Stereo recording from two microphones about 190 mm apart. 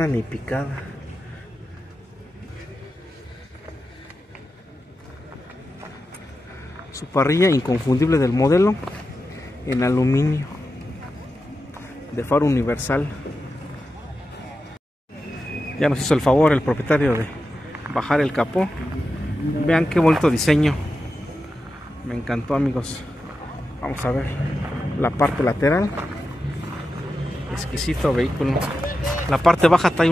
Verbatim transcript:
Ni picada. Su parrilla inconfundible del modelo en aluminio de faro universal. Ya nos hizo el favor el propietario de bajar el capó. Vean qué bonito diseño. Me encantó, amigos. Vamos a ver la parte lateral. Exquisito vehículo. La parte baja trae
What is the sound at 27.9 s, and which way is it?
A man's voice, centre (ahead or behind).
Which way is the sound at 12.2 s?
15° left (ahead or behind).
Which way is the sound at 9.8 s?
15° left (ahead or behind).